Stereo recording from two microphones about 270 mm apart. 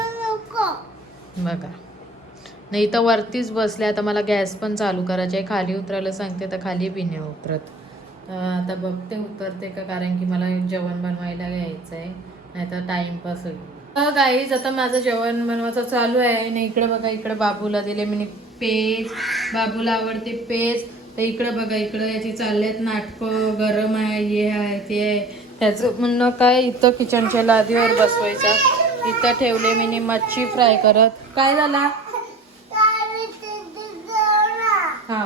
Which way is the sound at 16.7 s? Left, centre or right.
Right.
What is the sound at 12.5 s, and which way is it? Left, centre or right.
A woman's voice, centre.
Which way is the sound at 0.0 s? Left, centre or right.
Centre.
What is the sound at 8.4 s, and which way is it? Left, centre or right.
A woman's voice, centre.